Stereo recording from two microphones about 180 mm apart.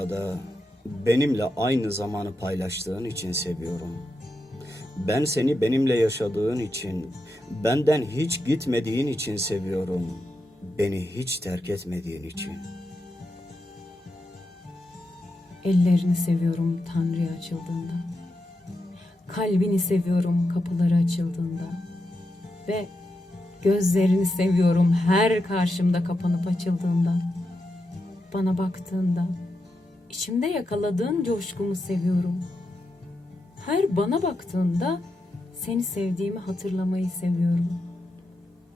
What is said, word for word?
da benimle aynı zamanı paylaştığın için seviyorum. Ben seni benimle yaşadığın için, benden hiç gitmediğin için seviyorum. Beni hiç terk etmediğin için. Ellerini seviyorum Tanrı'ya açıldığında. Kalbini seviyorum kapıları açıldığında. Ve gözlerini seviyorum her karşımda kapanıp açıldığında. Bana baktığında içimde yakaladığın coşkumu seviyorum. Her bana baktığında seni sevdiğimi hatırlamayı seviyorum.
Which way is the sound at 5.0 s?
15° right (ahead or behind).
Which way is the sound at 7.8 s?
15° right (ahead or behind).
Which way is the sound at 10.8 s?
15° right (ahead or behind).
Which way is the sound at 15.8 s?
40° left (ahead or behind).